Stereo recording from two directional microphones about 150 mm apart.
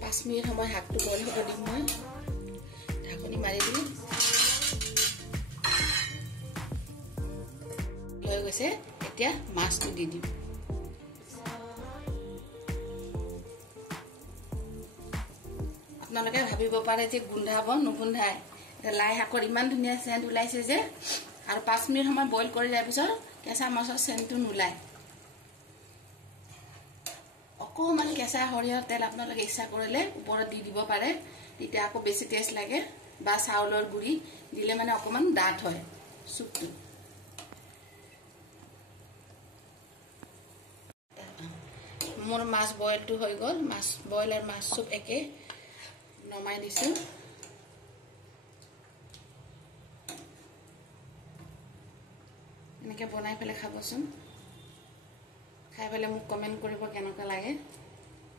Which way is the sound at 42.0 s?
50° left (ahead or behind).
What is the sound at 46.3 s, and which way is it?
A woman's voice, 85° left.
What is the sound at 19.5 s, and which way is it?
A woman's voice, 90° left.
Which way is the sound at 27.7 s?
90° left.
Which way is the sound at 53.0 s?
70° left (ahead or behind).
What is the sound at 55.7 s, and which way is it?
A woman's voice, 70° left (ahead or behind).